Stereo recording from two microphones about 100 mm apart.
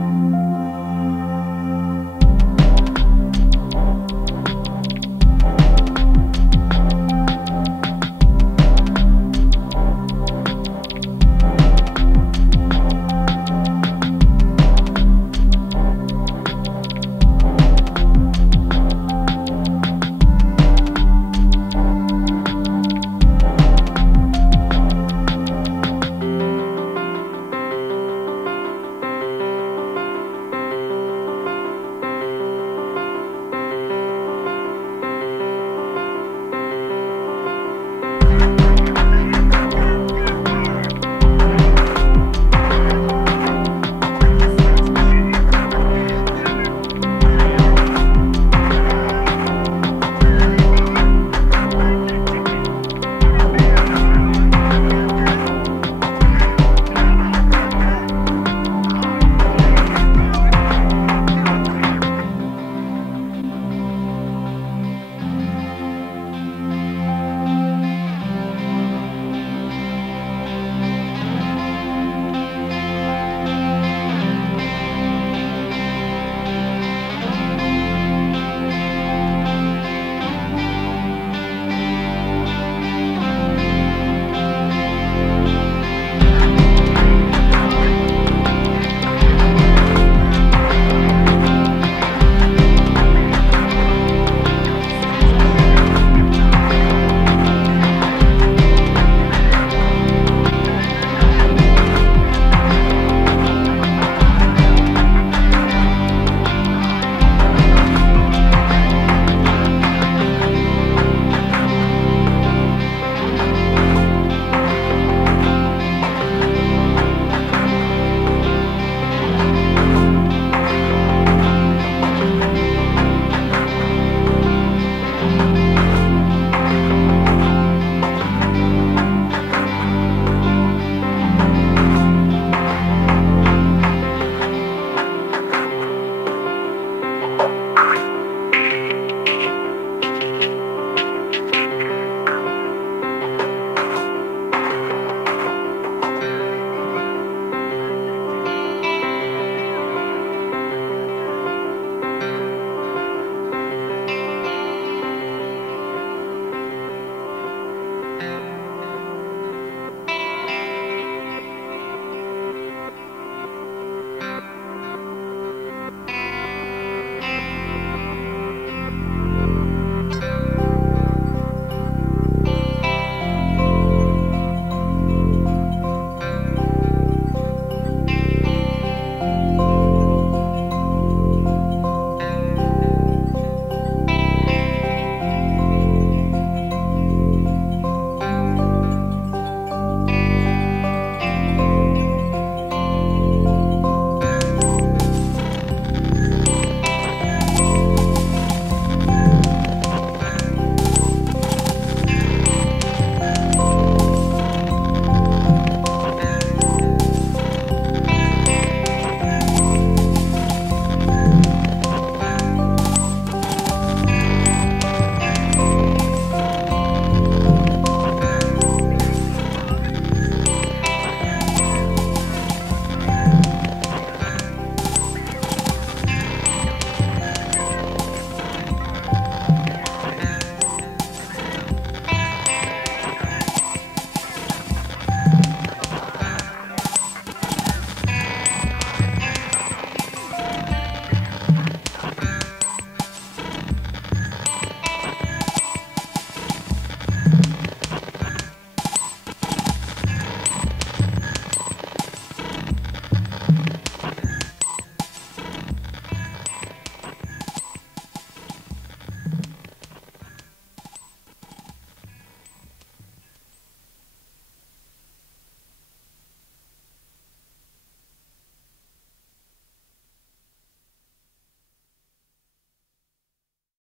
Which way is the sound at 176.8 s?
20° left (ahead or behind).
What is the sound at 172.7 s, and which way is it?
Music, centre (ahead or behind).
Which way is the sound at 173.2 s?
20° left (ahead or behind).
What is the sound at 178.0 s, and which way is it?
Music, centre (ahead or behind).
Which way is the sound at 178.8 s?
20° left (ahead or behind).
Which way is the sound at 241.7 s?
5° right (ahead or behind).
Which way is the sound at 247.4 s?
5° right (ahead or behind).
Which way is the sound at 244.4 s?
Centre (ahead or behind).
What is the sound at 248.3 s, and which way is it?
Music, centre (ahead or behind).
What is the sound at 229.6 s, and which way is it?
Music, centre (ahead or behind).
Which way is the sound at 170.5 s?
20° left (ahead or behind).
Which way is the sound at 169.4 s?
40° right (ahead or behind).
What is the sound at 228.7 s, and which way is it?
Music, 20° left (ahead or behind).